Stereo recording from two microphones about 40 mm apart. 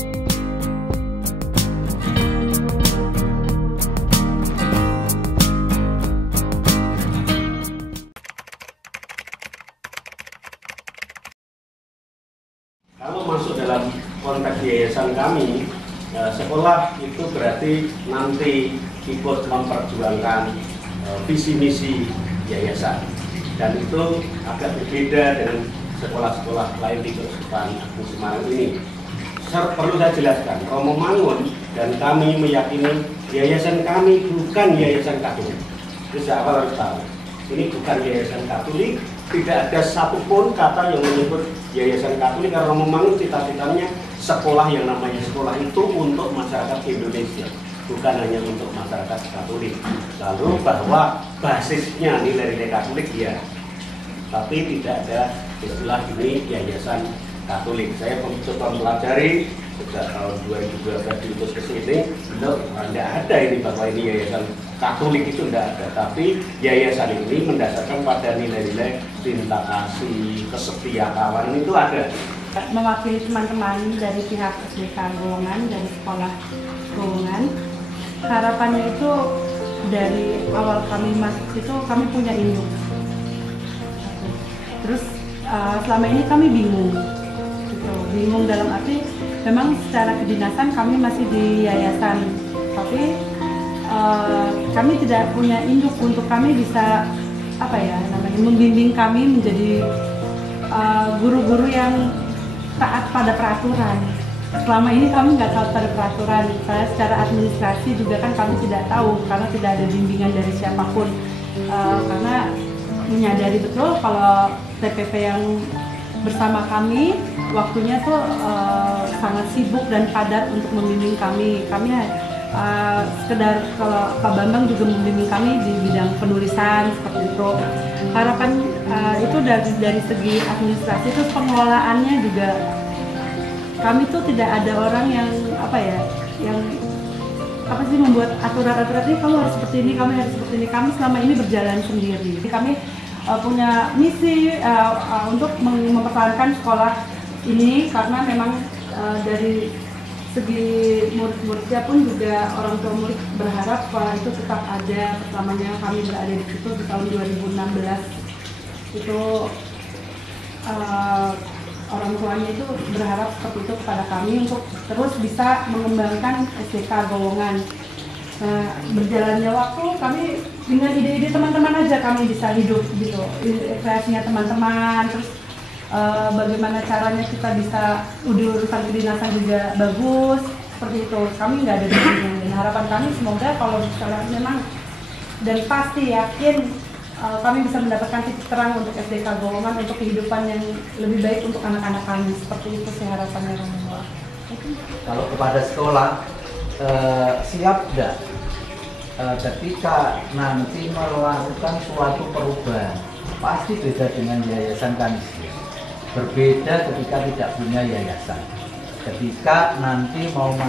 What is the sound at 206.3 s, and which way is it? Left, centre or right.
A woman's voice, centre.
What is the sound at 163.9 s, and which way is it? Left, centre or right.
Speech, centre.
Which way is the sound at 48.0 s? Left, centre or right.
Centre.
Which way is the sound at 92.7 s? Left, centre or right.
Centre.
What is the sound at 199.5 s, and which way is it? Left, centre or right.
Speech, centre.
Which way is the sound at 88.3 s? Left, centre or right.
Centre.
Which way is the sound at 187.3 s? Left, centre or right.
Centre.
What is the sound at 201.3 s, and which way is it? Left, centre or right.
Speech, right.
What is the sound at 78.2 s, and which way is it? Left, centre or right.
A woman's voice, centre.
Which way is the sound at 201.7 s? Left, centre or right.
Centre.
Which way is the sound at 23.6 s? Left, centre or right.
Centre.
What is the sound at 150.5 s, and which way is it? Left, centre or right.
Speech, centre.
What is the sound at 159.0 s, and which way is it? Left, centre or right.
Speech, centre.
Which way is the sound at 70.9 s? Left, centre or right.
Centre.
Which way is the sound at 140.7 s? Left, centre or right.
Centre.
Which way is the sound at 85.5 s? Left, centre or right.
Centre.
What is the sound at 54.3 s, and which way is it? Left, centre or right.
Speech, centre.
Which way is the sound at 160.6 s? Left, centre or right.
Centre.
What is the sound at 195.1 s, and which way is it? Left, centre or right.
A woman's voice, centre.